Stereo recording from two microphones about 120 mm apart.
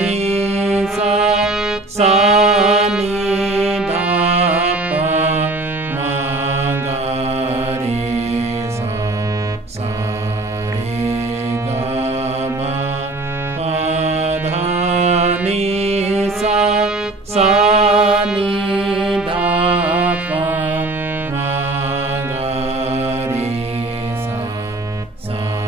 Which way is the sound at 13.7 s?
65° right (ahead or behind).